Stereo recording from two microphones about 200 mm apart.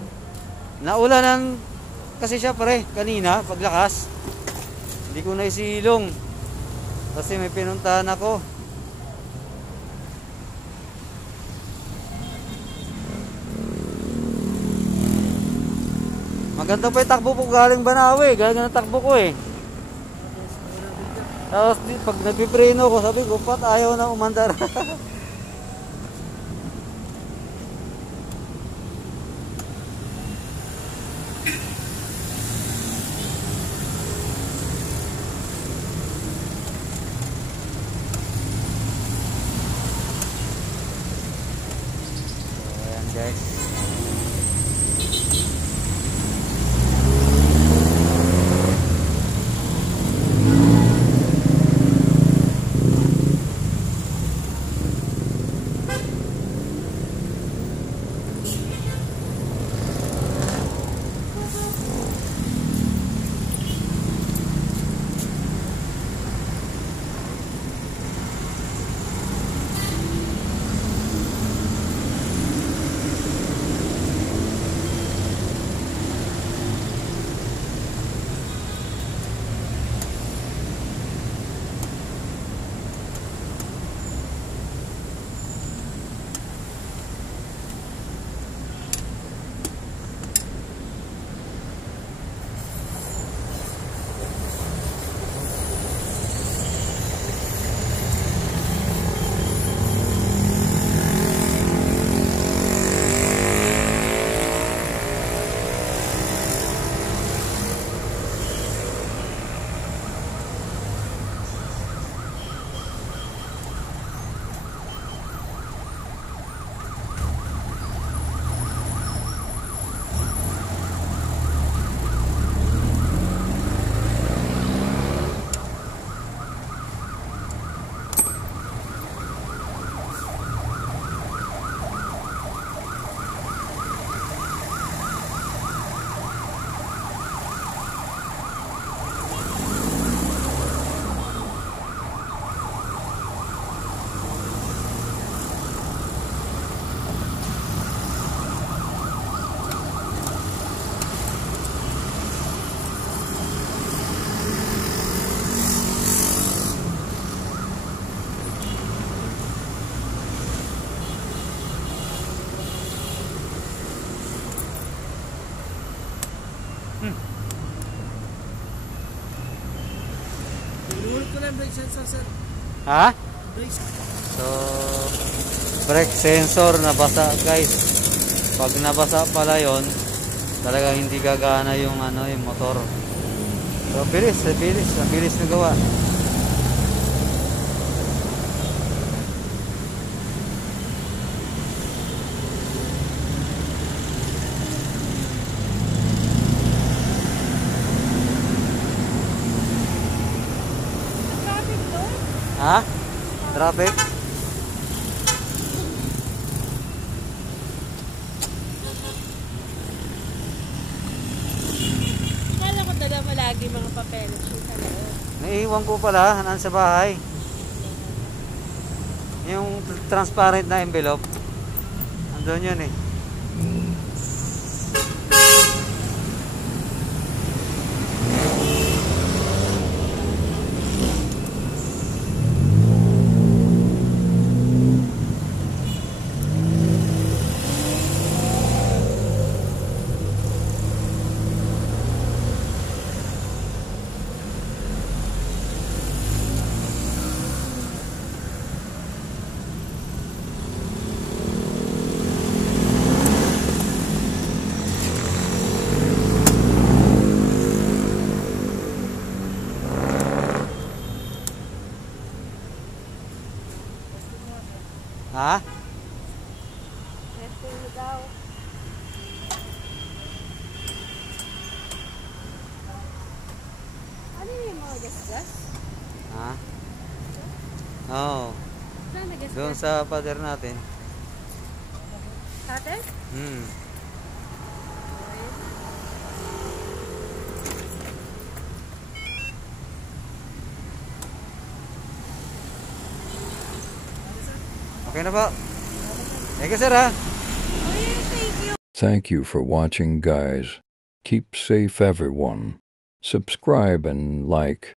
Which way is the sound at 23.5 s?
25° left (ahead or behind).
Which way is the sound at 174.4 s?
Centre (ahead or behind).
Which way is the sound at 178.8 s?
Centre (ahead or behind).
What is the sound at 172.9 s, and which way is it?
Speech, 5° right (ahead or behind).